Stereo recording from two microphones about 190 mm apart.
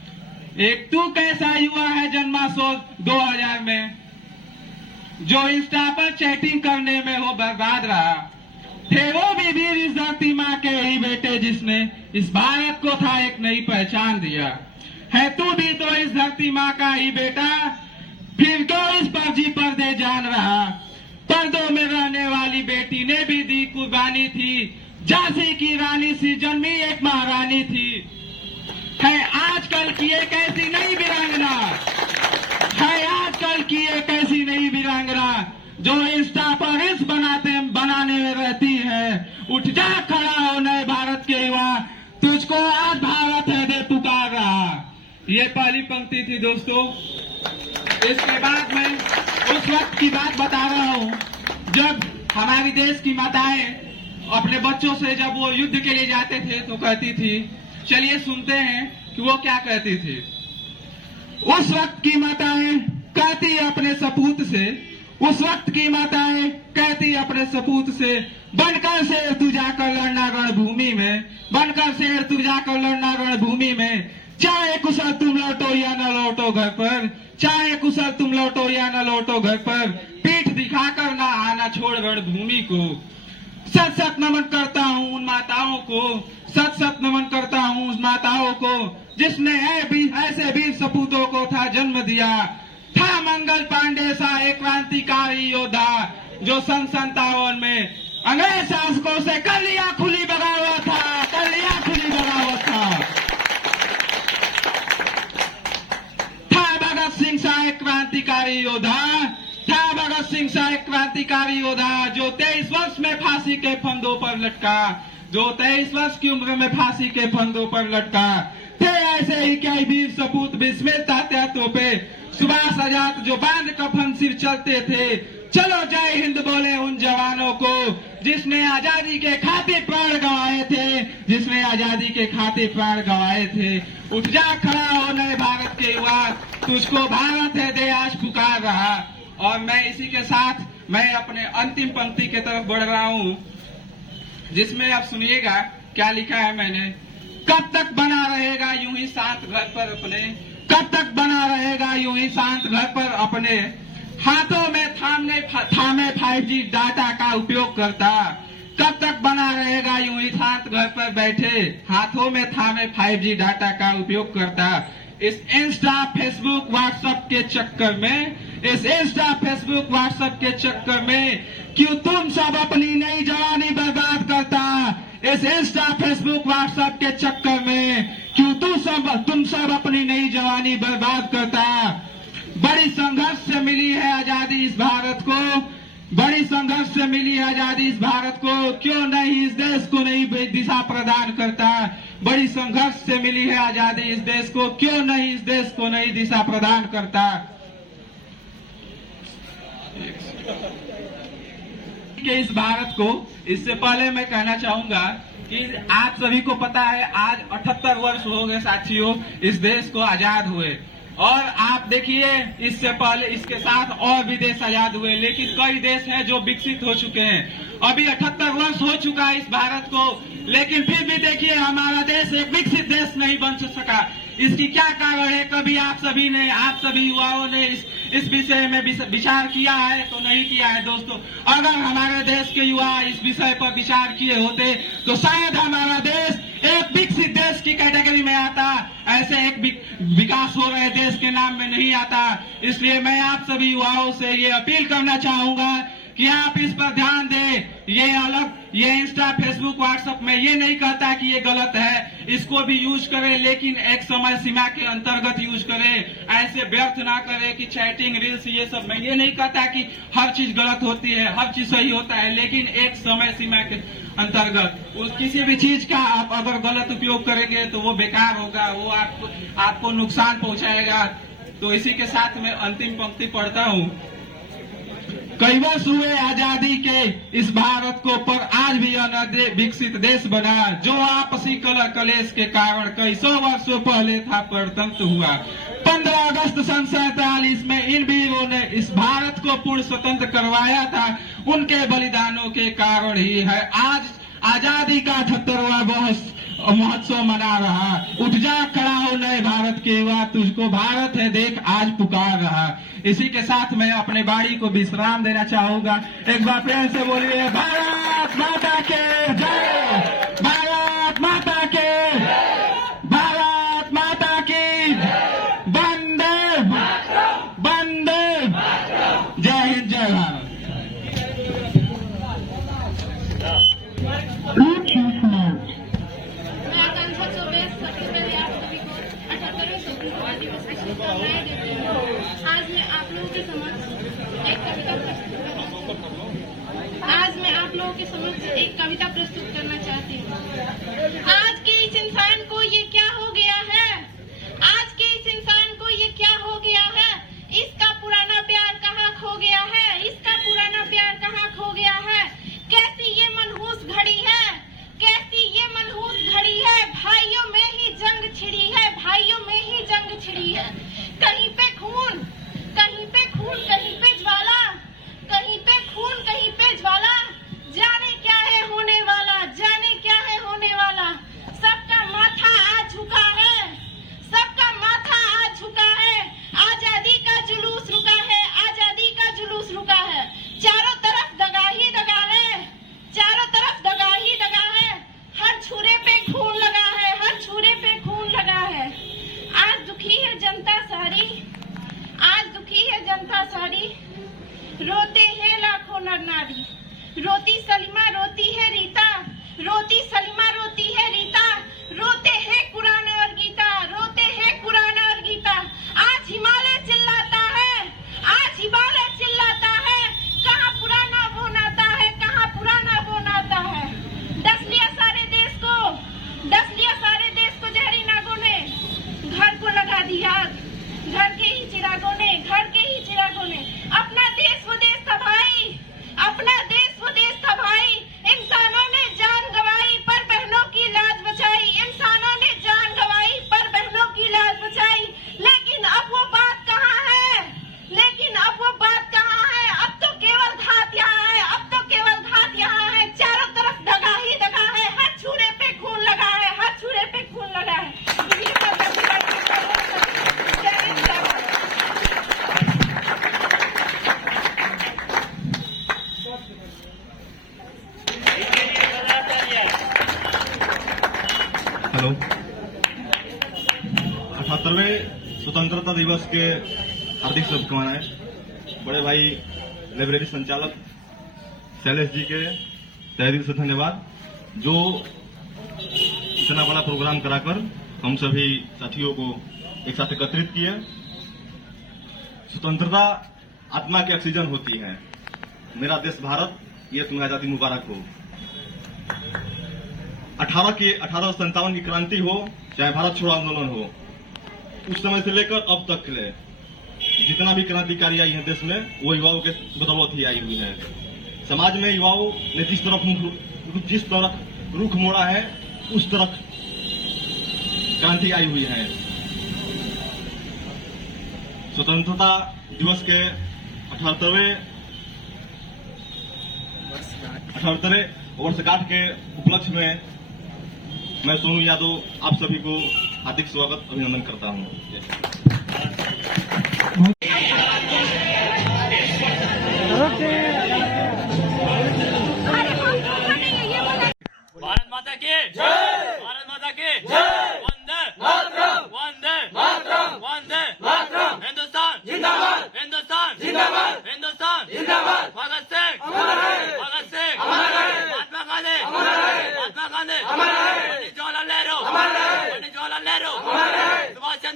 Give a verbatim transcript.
एक तू कैसा युवा है जन्मा दो हजार में, जो इंस्टा पर चैटिंग करने में हो बर्बाद रहा। थे वो भी वीर इस धरती माँ के ही बेटे, जिसने इस भारत को था एक नई पहचान दिया। है तू भी तो इस धरती माँ का ही बेटा, फिर क्यों इस पर जी पर दे जान रहा। पर्दों में रहने वाली बेटी ने भी दी कुर्बानी थी, झांसी की रानी सी जन्मी एक महारानी थी। है आजकल की एक ऐसी नई वीरांगना, है आजकल की एक ऐसी नई वीरांगना, जो इंस्टा पर रील्स बनाते बनाने में रहती है। उठ जा खड़ा हो नए भारत के युवा, तुझको आज भारत है दे पुकार रहा। ये पहली पंक्ति थी दोस्तों। इसके बाद मैं उस वक्त की बात बता रहा हूँ जब हमारी देश की माताएं अपने बच्चों से जब वो युद्ध के लिए जाते थे तो कहती थी, चलिए सुनते हैं कि वो क्या कहती थी। उस वक्त की माताएं कहती अपने सपूत से, उस वक्त की माताएं कहती अपने सपूत से, बनकर शेर तू जाकर लड़ना रणभूमि में, बनकर शेर तू जाकर लड़ना रणभूमि में। चाहे कुशल तुम लौटो या न लौटो घर पर, चाहे कुशल तुम लौटो या न लौटो घर पर, पीठ दिखाकर ना आना छोड़ रणभूमि को। सत सत नमन करता हूँ उन माताओं को, सत सत नमन करता हूँ उन माताओं को, जिसने ऐसे वीर सपूतों को था जन्म दिया। था मंगल पांडे सा एक क्रांतिकारी योद्धा, जो सन संतावन में अंग्रेज शासकों से कर लिया खुली बगावत था, कर लिया खुली बगावत था। था भगत सिंह सा एक क्रांतिकारी योद्धा, था भगत सिंह सा एक क्रांतिकारी योद्धा, जो तेईस वर्ष में फांसी के फंदों पर लटका, जो तेईस वर्ष की उम्र में फांसी के फंदों पर लटका। थे ऐसे ही कई वीर सपूत बिस्मिल तात्या तोपे, सुभाष आजाद जो बांध कफन सिर चलते थे। चलो जय हिंद बोले उन जवानों को, जिसने आजादी के खातिर प्राण गंवाए थे, जिसने आजादी के खातिर प्राण गंवाए थे। उठ जा खड़ा हो नए भारत के युवा, तुझको भारत है दे आज पुकार रहा। और मैं इसी के साथ मैं अपने अंतिम पंक्ति की तरफ बढ़ रहा हूँ, जिसमें आप सुनिएगा क्या लिखा है मैंने। कब तक बना रहेगा यूं ही शांत घर पर अपने, कब तक बना रहेगा यूं ही शांत घर पर अपने, हाथों में थामने थामे फाइव जी डाटा का उपयोग करता। कब तक बना रहेगा यूं ही शांत घर पर बैठे, हाथों में थामे फाइव जी डाटा का उपयोग करता। इस इंस्टा फेसबुक व्हाट्सएप के चक्कर में, इस इंस्टा फेसबुक व्हाट्सएप के चक्कर में क्यों तुम सब अपनी नई जवानी बर्बाद करता। इस इंस्टा फेसबुक व्हाट्सएप के चक्कर में क्यों तू सब तुम सब अपनी नई जवानी बर्बाद करता। बड़ी संघर्ष से मिली है आजादी इस भारत को, बड़ी संघर्ष से मिली है आजादी इस भारत को, क्यों नहीं इस देश को नई दिशा प्रदान करता। बड़ी संघर्ष से मिली है आजादी इस देश को, क्यों नहीं इस देश को नई दिशा प्रदान करता। कि इस भारत को, इससे पहले मैं कहना चाहूंगा कि आप सभी को पता है आज अठहत्तर वर्ष हो गए साथियों इस देश को आजाद हुए। और आप देखिए इससे पहले इसके साथ और भी देश आजाद हुए, लेकिन कई देश हैं जो विकसित हो चुके हैं। अभी अठहत्तर वर्ष हो चुका है इस भारत को, लेकिन फिर भी देखिए हमारा देश एक विकसित देश नहीं बन सका। इसकी क्या कारण है? कभी आप सभी ने, आप सभी युवाओं ने इस इस विषय में विचार किया है तो नहीं किया है दोस्तों। अगर हमारे देश के युवा इस विषय पर विचार किए होते तो शायद हमारा देश एक विकसित देश की कैटेगरी में आता, ऐसे एक विकास हो रहे देश के नाम में नहीं आता। इसलिए मैं आप सभी युवाओं से ये अपील करना चाहूंगा कि आप इस पर ध्यान दें। ये अलग, ये इंस्टा फेसबुक व्हाट्सएप में ये नहीं कहता कि ये गलत है, इसको भी यूज करें, लेकिन एक समय सीमा के अंतर्गत यूज करें। ऐसे व्यर्थ ना करें कि चैटिंग रील्स ये सब, मैं ये नहीं कहता कि हर चीज गलत होती है, हर चीज सही होता है, लेकिन एक समय सीमा के अंतर्गत। उस किसी भी चीज का आप अगर गलत उपयोग करेंगे तो वो बेकार होगा, वो आपको आपको नुकसान पहुंचाएगा। तो इसी के साथ मैं अंतिम पंक्ति पढ़ता हूँ। कई वर्ष हुए आजादी के इस भारत को, पर आज भी अन विकसित देश बना, जो आपसी कलह कलेश के कारण कई सौ वर्षों पहले था परतंत्र हुआ। पंद्रह अगस्त सन सैतालीस में इन वीरों ने इस भारत को पूर्ण स्वतंत्र करवाया था। उनके बलिदानों के कारण ही है आज आजादी का अठहत्तरवां महोत्सव मना रहा। उठ जा खड़ा हो नए भारत के युवा, तुझको भारत है देख आज पुकार रहा। इसी के साथ मैं अपने बाड़ी को विश्राम देना चाहूंगा। एक बार प्रेम से बोलिए भारत माता के जय, भारत माता के, भारत माता की वंदे वंदे, जय हिंद जय भारत। आज मैं आप लोगों के समक्ष एक कविता आज मैं आप लोगों के समक्ष एक कविता प्रस्तुत करना चाहती हूँ। आज के इस इंसान को ये क्या हो गया है, आज के इस इंसान को ये क्या हो गया है, इसका पुराना प्यार कहाँ खो गया है, इसका पुराना प्यार कहाँ खो गया है। कैसी ये मनहूस घड़ी है, कैसी ये मनहूस घड़ी है, भाइयों में ही जंग छिड़ी है, भाइयों में ही जंग छिड़ी है। कहीं पे खून, कहीं पे खून, कहीं पे ज्वाला, कहीं पे खून, कहीं पे ज्वाला, जाने क्या है होने वाला, जाने क्या है होने वाला। सबका माथा आज झुका है, सबका माथा आज झुका है, आजादी का जुलूस रुका है, आजादी का जुलूस रुका है। चारों तरफ दगा ही दगा है, चारों तरफ दगा ही दगा है, हर छुरे पे खून लगा है, हर छुरे पे खून लगा है। आज दुखी है जनता सारी, आज दुखी है जनता सारी, रोते हैं लाखों नर नारी। रोती सलीमा रोती है रीता, रोती सलीमा रोती है रीता, रोते हैं कुरान और गीता, रोते हैं कुरान और गीता। आज हिमालय चिल्लाता है, आज हिमालय चिल्लाता है, कहाँ पुराना वो नाता है, कहाँ पुराना वो नाता है। डस लिया सारे देश को, डस लिया सारे देश को जहरी नागों ने, घर को लगा दिया घर के ही चिरागों ने, घर के ही चिरागों ने। अपना देश वो देश था भाई, अपना देश वो देश था भाई, इंसानों ने जान गंवाई पर बहनों की लाज बचाई, इंसानों ने जान गंवाई पर बहनों की लाज बचाई। लेकिन अब वो बात कहाँ है, लेकिन अब वो बात कहाँ है, अब तो केवल घात यहाँ है, अब तो केवल घात यहाँ है। चारों तरफ दगा ही दगा है, हर छुरे पे खून लगा है, हर छुरे पे खून लगा है। हेलो, अठहत्तरवें स्वतंत्रता दिवस के हार्दिक शुभकामनाएं। बड़े भाई लाइब्रेरी संचालक शैलेश जी के तहे दिल से धन्यवाद, जो इतना बड़ा प्रोग्राम कराकर हम सभी साथियों को एक साथ एकत्रित किए। स्वतंत्रता आत्मा की ऑक्सीजन होती है। मेरा देश भारत, ये तुम्हें आजादी मुबारक हो। अठारह की अठारह सौ संतावन की क्रांति हो, चाहे भारत छोड़ो आंदोलन हो, उस समय से लेकर अब तक ले जितना भी क्रांतिकारी आई है देश में, वो युवाओं के बदौलत ही आई हुई है। समाज में युवाओं ने जिस तरफ जिस तरफ रुख मोड़ा है, उस तरफ क्रांति आई हुई है। स्वतंत्रता दिवस के अठहत्तरवें अठहत्तरवें वर्षगांठ के उपलक्ष्य में मैं सोनू यादव आप सभी को हार्दिक स्वागत अभिनंदन करता हूं। भारत माता की जय, भारत माता की जय, वंदे मातरम, वंदे मातरम, वंदे मातरम। हिंदुस्तान जिंदाबाद, हिंदुस्तान जिंदाबाद, हिंदुस्तान जिंदाबाद। भगत सिंह अमर है, भगत सिंह अमर है, महात्मा गांधी अमर है, महात्मा गांधी अमर है, पंडित जवाहरलाल नेहरू अमर है, पंडित जवाहरलाल नेहरू अमर है, सुभाष चंद्र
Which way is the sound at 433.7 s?
10° right (ahead or behind).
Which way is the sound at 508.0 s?
20° right (ahead or behind).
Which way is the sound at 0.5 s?
10° right (ahead or behind).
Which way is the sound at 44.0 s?
40° left (ahead or behind).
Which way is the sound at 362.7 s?
10° right (ahead or behind).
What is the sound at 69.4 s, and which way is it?
A man's voice, 10° right (ahead or behind).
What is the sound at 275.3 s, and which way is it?
Speech, 15° right (ahead or behind).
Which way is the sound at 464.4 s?
20° right (ahead or behind).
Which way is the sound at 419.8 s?
10° right (ahead or behind).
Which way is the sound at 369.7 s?
10° right (ahead or behind).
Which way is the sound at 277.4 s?
10° right (ahead or behind).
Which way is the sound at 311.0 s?
10° right (ahead or behind).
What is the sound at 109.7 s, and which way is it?
A man's voice, centre (ahead or behind).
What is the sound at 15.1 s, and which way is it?
A man's voice, 5° right (ahead or behind).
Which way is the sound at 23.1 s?
5° right (ahead or behind).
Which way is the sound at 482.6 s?
20° right (ahead or behind).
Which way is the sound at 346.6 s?
10° right (ahead or behind).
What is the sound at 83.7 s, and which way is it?
A man's voice, 10° right (ahead or behind).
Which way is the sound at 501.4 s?
20° right (ahead or behind).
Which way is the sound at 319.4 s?
15° left (ahead or behind).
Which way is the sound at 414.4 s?
10° right (ahead or behind).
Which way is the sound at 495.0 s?
15° right (ahead or behind).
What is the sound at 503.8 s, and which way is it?
A man's voice, 15° right (ahead or behind).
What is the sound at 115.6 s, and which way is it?
A man's voice, 10° right (ahead or behind).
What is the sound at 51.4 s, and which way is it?
A man's voice, 10° right (ahead or behind).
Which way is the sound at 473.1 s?
10° right (ahead or behind).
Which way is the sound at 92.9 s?
10° right (ahead or behind).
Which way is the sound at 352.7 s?
10° right (ahead or behind).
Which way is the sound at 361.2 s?
10° right (ahead or behind).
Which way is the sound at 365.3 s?
10° right (ahead or behind).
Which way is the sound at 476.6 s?
15° right (ahead or behind).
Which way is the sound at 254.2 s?
10° right (ahead or behind).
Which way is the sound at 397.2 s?
10° right (ahead or behind).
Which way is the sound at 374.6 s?
15° right (ahead or behind).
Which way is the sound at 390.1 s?
10° right (ahead or behind).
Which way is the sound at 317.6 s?
5° right (ahead or behind).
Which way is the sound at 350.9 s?
10° right (ahead or behind).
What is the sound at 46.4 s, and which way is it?
A man's voice, 55° left (ahead or behind).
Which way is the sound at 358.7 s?
10° right (ahead or behind).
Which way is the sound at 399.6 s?
10° right (ahead or behind).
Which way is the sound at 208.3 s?
15° right (ahead or behind).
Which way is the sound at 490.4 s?
15° right (ahead or behind).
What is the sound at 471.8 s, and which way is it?
A man's voice, 10° left (ahead or behind).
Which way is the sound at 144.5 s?
10° right (ahead or behind).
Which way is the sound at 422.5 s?
10° right (ahead or behind).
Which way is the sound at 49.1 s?
50° right (ahead or behind).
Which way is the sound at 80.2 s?
5° right (ahead or behind).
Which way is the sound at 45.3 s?
55° left (ahead or behind).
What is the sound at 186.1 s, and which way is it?
A man's voice, 10° right (ahead or behind).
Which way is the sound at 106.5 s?
5° right (ahead or behind).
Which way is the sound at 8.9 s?
5° right (ahead or behind).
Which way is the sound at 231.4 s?
15° right (ahead or behind).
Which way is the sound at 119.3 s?
10° right (ahead or behind).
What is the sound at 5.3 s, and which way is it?
A man's voice, 5° right (ahead or behind).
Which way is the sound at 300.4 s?
10° right (ahead or behind).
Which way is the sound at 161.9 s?
10° right (ahead or behind).